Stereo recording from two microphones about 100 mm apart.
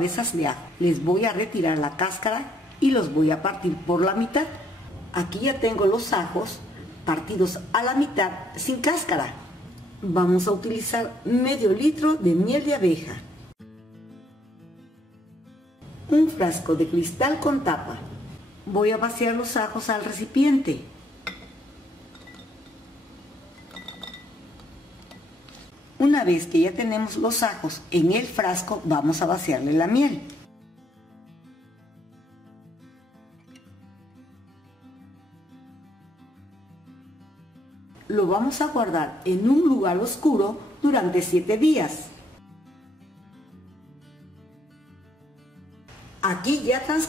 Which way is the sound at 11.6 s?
40° left (ahead or behind).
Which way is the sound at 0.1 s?
45° left (ahead or behind).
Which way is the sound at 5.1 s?
40° left (ahead or behind).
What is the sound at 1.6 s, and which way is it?
Speech, 55° left (ahead or behind).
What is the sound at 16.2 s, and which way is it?
Speech, 55° left (ahead or behind).